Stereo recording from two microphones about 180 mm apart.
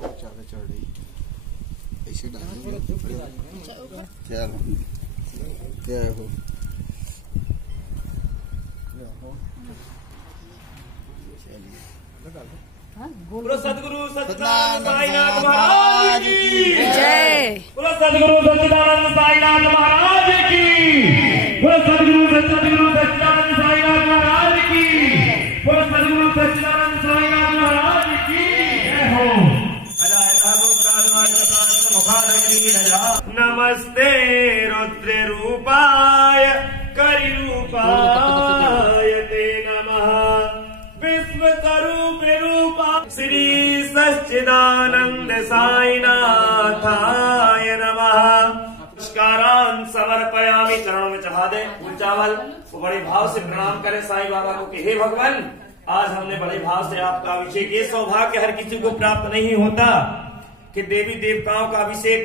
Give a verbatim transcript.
चल चल रही ऐसे डालेंगे चलो क्या हो बोलो सतगुरु सच्चिदानंद साईनाथ महाराज की जय। बोलो सतगुरु सच्चिदानंद साईनाथ महाराज की। बोलो सतगुरु सतगुरु सच्चिदानंद साईनाथ महाराज की। बोलो सतगुरु सच्चिदानंद साईनाथ महाराज की जय हो। नमस्ते रुद्र रूपाय करि रूपाय ते नमः। विश्व स्वरूप रूपा श्री सच्चिदानंद साईनाथाय नमः। नमस्कारान् समर्पयामि। चरणों में चढ़ा दे फूल चावल, बड़े भाव से प्रणाम करें साईं बाबा को कि हे भगवान, आज हमने बड़े भाव से आपका अभिषेक, ये सौभाग्य हर किसी को प्राप्त नहीं होता कि देवी देवताओं का अभिषेक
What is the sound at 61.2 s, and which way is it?
A man's voice, 45° left (ahead or behind).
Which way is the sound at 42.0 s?
55° right (ahead or behind).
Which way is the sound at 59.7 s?
50° left (ahead or behind).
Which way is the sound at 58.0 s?
50° left (ahead or behind).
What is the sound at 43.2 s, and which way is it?
Chant, 10° left (ahead or behind).